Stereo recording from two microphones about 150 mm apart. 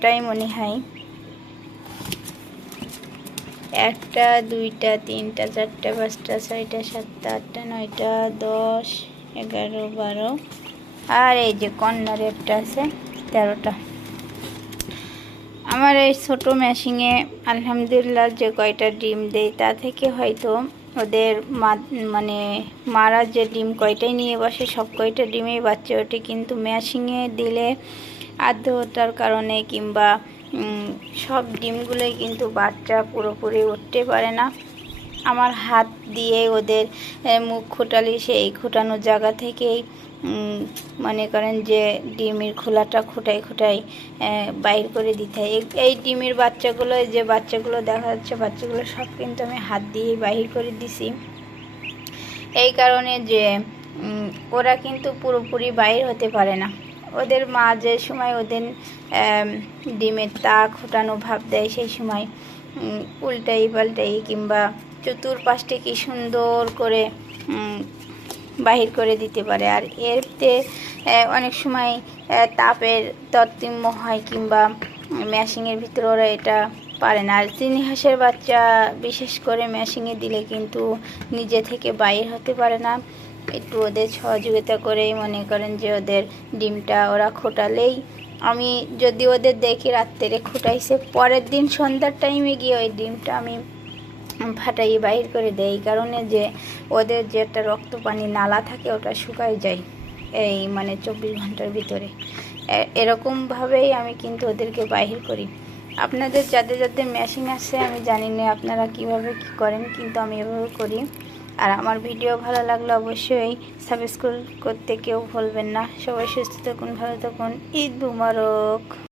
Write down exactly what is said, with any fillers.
টাই মনে হয়। একটা দুইটা তিনটা চারটা পাঁচটা ছয়টা সাতটা আটটা নয়টা দশ এগারো বারো আর এই যে কর্নারে একটা আছে তেরোটা। আমার এই ছোটো মেশিনে আলহামদুলিল্লাহ যে কয়টা ডিম দেয় তা থেকে হয়তো ওদের মানে মারা যে ডিম কয়টাই নিয়ে বসে সব কয়টা ডিমেই বাচ্চা ওঠে, কিন্তু মেশিনে দিলে আর্দ্রতার কারণে কিংবা সব ডিমগুলোই কিন্তু বাচ্চা পুরোপুরি উঠতে পারে না। আমার হাত দিয়ে ওদের মুখ খোটালি সেই খোটানোর জায়গা থেকেই মনে করেন যে ডিমের খোলাটা খোটাই খোটাই বাইর করে দিতে হয়। এই ডিমের বাচ্চাগুলো যে বাচ্চাগুলো দেখা যাচ্ছে বাচ্চাগুলো সব কিন্তু আমি হাত দিয়েই বাহির করে দিছি, এই কারণে যে ওরা কিন্তু পুরোপুরি বাইর হতে পারে না। ওদের মা যে সময় ওদের ডিমের তা খোটানো ভাব দেয় সেই সময় উল্টাই পাল্টাই কিংবা চতুর্পাশে কি সুন্দর করে বাহির করে দিতে পারে। আর এরতে অনেক সময় তাপের তারতম্য হয় কিংবা মেশিনের ভিতরে ওরা এটা পারে না। আর চিনি হাঁসের বাচ্চা বিশেষ করে মেশিনে দিলে কিন্তু নিজে থেকে বাইর হতে পারে না, একটু ওদের সহযোগিতা করেই মনে করেন যে ওদের ডিমটা ওরা খোটালেই আমি যদি ওদের দেখি রাত্রে খোটাইছে পরের দিন সন্ধ্যার টাইমে গিয়ে ওই ডিমটা আমি ফাটাই বাইর করে দেয়, এই কারণে যে ওদের যে একটা রক্ত পানি নালা থাকে ওটা শুকায় যায় এই মানে চব্বিশ ঘন্টার ভিতরে। এরকমভাবেই আমি কিন্তু ওদেরকে বাহির করি। আপনাদের যাদের যাদের মেশিন আছে আমি জানি না আপনারা কিভাবে কি করেন, কিন্তু আমি এভাবে করি। আর আমার ভিডিও ভালো লাগলে অবশ্যই সাবস্ক্রাইব করতে কেউ ভুলবেন না। সবাই সুস্থ থাকুন, ভালো থাকুন। ঈদ মুবারক।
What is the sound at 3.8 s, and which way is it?
Speech, 15° left (ahead or behind).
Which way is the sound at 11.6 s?
10° right (ahead or behind).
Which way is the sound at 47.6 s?
Centre (ahead or behind).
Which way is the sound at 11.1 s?
10° left (ahead or behind).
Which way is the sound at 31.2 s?
5° left (ahead or behind).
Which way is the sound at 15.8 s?
Centre (ahead or behind).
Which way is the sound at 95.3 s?
10° left (ahead or behind).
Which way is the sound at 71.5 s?
15° left (ahead or behind).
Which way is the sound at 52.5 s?
5° left (ahead or behind).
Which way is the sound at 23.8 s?
Centre (ahead or behind).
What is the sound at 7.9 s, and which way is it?
Speech, 35° left (ahead or behind).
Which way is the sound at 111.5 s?
15° left (ahead or behind).